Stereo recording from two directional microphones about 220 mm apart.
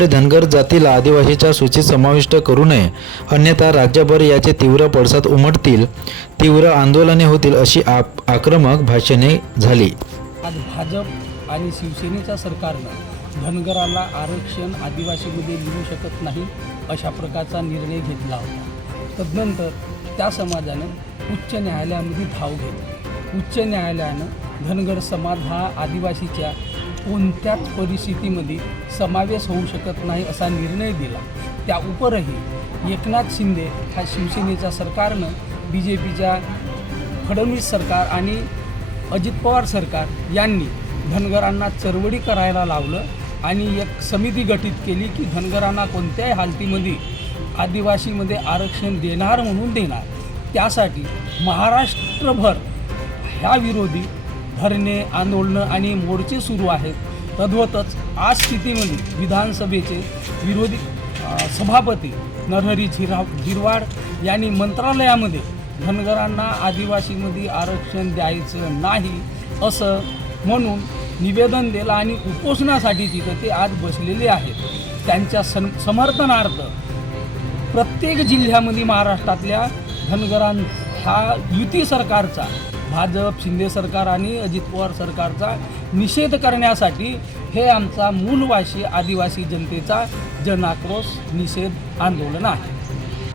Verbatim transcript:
धनगर जातीला आदिवासीच्या सूचीत समाविष्ट करू नये, अन्यथा राज्यभर याचे तीव्र पडसाद उमटतील, तीव्र आंदोलने होतील अशी आक्रमक भाषणे झाली। आज भाजप आणि शिवसेनेच्या सरकारनं धनगराला आरक्षण आदिवासीमध्ये मिळू शकत नाही अशा प्रकारचा निर्णय घेतला होता। तदनंतर त्या समाजानं उच्च न्यायालयामध्ये धाव घेतली। उच्च न्यायालयानं धनगर समाज हा आदिवासीच्या कोणत्याच परिस्थितीमध्ये समावेश होऊ शकत नाही असा निर्णय दिला। त्या उपरही एकनाथ शिंदे ह्या शिवसेनेच्या सरकारनं बी जे पीच्या फडणवीस सरकार आणि अजित पवार सरकार यांनी धनगरांना चळवळी करायला लावलं आणि एक समिती गठीत केली की धनगरांना कोणत्याही हालतीमध्ये आदिवासीमध्ये आरक्षण देणार म्हणून देणार। त्यासाठी महाराष्ट्रभर ह्या विरोधी धरणे, आंदोलनं आणि मोर्चे सुरू आहेत। तद्वतच आज स्थितीमध्ये विधानसभेचे विरोधी सभापती नरहरी झिरा झिरवाड यांनी मंत्रालयामध्ये धनगरांना आदिवासीमध्ये आरक्षण द्यायचं नाही असं म्हणून निवेदन दिलं आणि उपोषणासाठी तिथं ते आज बसलेले आहेत। त्यांच्या सम समर्थनार्थ प्रत्येक जिल्ह्यामध्ये महाराष्ट्रातल्या धनगरां ह्या युती सरकारचा, भाजप शिंदे सरकार आणि अजित पवार सरकारचा निषेध करण्यासाठी हे आमचा मूलवासी आदिवासी जनतेचा जनआक्रोश निषेध आंदोलन आहे।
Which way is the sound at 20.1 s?
30° left (ahead or behind).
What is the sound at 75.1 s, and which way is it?
Speech, 30° left (ahead or behind).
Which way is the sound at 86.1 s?
30° left (ahead or behind).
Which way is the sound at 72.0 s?
35° left (ahead or behind).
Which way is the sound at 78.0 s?
35° left (ahead or behind).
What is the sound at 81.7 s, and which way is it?
Speech, 30° left (ahead or behind).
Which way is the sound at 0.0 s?
35° right (ahead or behind).